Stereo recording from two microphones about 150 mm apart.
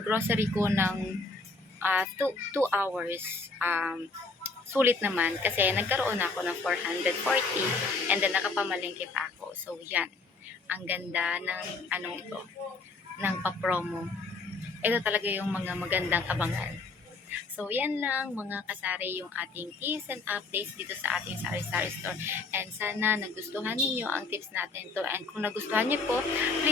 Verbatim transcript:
grocery ko ng uh, two hours. Um, sulit naman kasi nagkaroon ako ng four hundred forty and then nakapamalingki pa ako. So, yan. Ang ganda ng anong ito, ng pa-promo. Ito talaga yung mga magandang abangan. So, yan lang mga kasari yung ating tips and updates dito sa ating sari-sari store. And sana nagustuhan ninyo ang tips natin to. And kung nagustuhan niyo po, please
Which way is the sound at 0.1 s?
15° right (ahead or behind).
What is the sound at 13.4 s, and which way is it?
Speech, 10° right (ahead or behind).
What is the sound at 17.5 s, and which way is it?
Speech, 10° right (ahead or behind).